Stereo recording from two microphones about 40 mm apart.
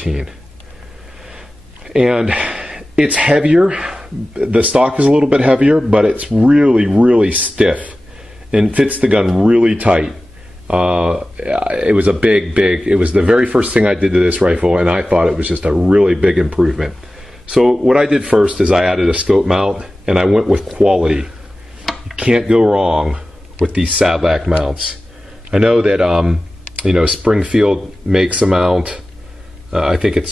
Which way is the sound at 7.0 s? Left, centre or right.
Right.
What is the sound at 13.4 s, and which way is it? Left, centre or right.
Speech, right.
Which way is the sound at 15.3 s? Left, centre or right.
Right.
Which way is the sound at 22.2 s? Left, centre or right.
Centre.